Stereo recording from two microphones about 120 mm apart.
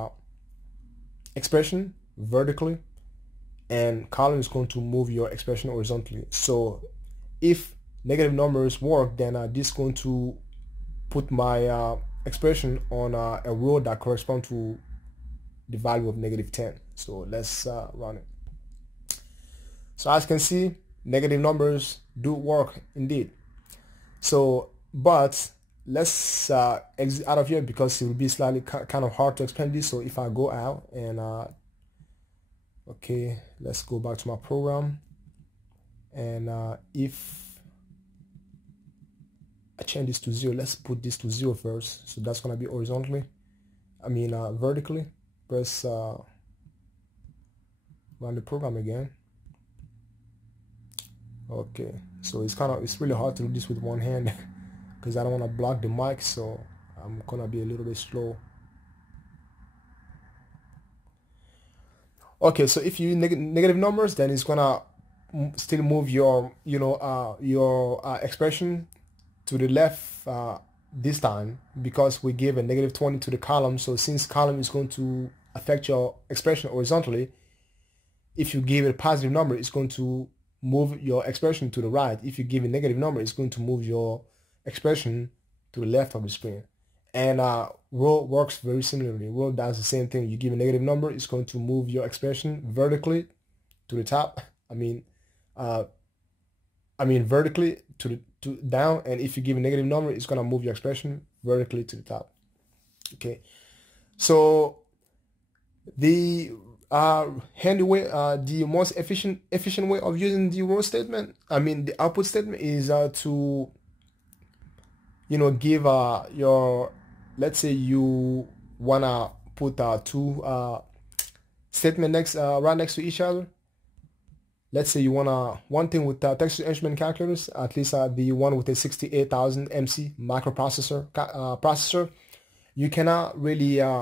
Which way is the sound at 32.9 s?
20° left (ahead or behind).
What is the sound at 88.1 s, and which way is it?
Speech, 5° left (ahead or behind).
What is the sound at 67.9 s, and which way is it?
Speech, 10° left (ahead or behind).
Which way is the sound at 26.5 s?
20° left (ahead or behind).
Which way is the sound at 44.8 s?
25° left (ahead or behind).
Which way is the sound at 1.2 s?
20° left (ahead or behind).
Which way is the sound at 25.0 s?
20° left (ahead or behind).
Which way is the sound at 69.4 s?
5° left (ahead or behind).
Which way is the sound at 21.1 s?
15° left (ahead or behind).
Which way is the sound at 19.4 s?
20° left (ahead or behind).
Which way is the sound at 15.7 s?
15° left (ahead or behind).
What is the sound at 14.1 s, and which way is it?
Speech, 40° left (ahead or behind).